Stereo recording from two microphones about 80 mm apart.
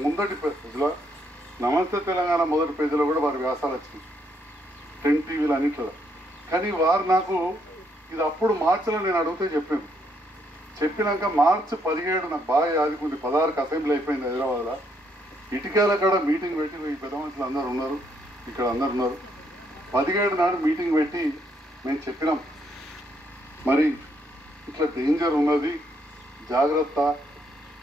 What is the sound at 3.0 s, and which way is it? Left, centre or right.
Speech, right.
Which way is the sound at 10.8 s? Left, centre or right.
Right.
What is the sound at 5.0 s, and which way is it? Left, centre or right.
A man's voice, right.